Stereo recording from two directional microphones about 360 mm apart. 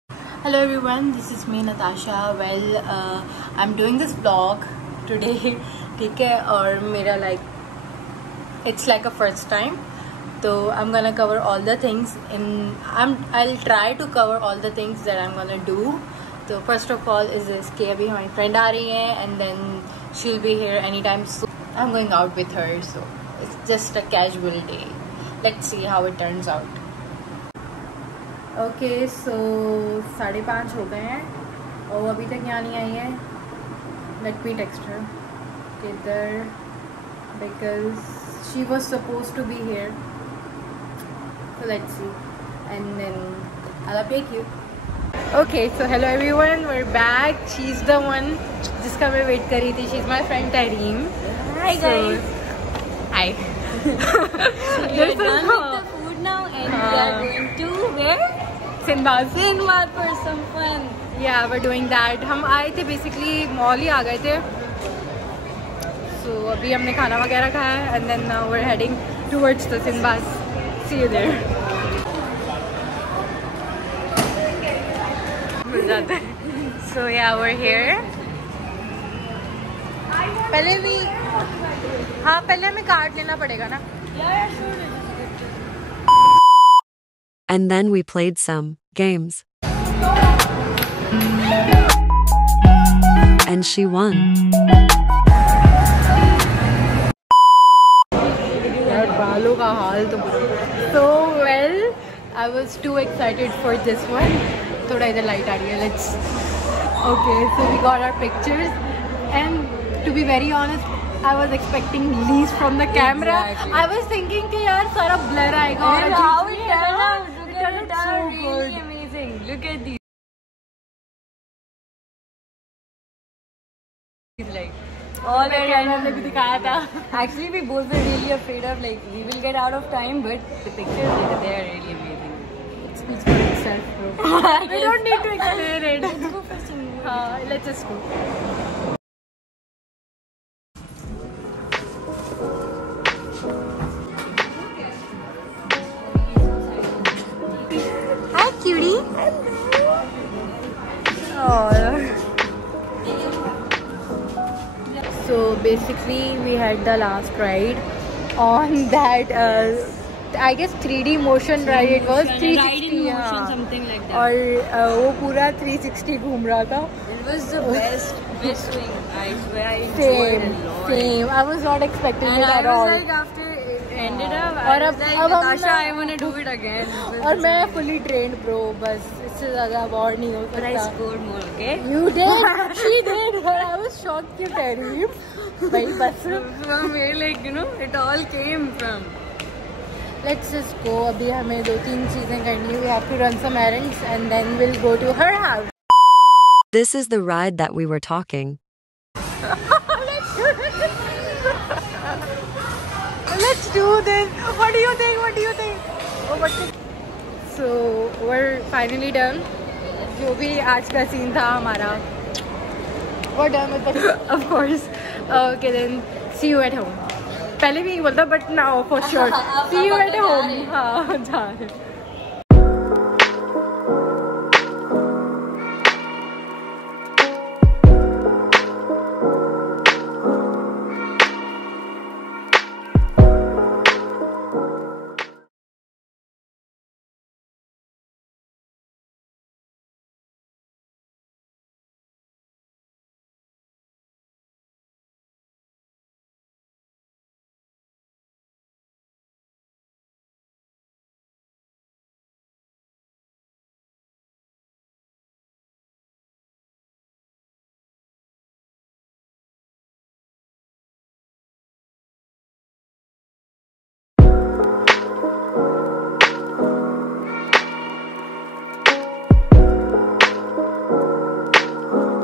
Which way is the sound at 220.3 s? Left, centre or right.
Centre.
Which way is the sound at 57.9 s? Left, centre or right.
Centre.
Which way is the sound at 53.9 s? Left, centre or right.
Centre.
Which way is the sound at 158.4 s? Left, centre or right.
Centre.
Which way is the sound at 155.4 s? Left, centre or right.
Centre.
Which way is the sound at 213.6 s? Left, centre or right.
Centre.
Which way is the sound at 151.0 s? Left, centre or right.
Centre.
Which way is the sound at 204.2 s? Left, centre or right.
Centre.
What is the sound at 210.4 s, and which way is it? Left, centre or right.
A woman's voice, centre.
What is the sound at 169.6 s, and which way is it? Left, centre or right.
A woman's voice, centre.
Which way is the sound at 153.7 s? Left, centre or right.
Centre.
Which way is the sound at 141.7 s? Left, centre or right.
Centre.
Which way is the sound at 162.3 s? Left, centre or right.
Centre.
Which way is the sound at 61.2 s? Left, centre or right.
Centre.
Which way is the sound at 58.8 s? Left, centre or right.
Centre.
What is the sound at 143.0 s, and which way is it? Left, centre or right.
Music, centre.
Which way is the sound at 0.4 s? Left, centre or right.
Centre.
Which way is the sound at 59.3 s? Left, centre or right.
Centre.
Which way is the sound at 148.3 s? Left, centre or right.
Centre.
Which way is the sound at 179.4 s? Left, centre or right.
Centre.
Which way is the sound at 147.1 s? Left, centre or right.
Centre.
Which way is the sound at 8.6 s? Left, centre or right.
Centre.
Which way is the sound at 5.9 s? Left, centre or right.
Centre.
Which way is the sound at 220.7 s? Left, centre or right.
Centre.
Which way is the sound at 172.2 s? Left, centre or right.
Centre.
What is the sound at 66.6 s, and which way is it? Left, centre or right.
A woman's voice, centre.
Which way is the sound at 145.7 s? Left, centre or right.
Centre.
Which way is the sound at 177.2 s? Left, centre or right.
Centre.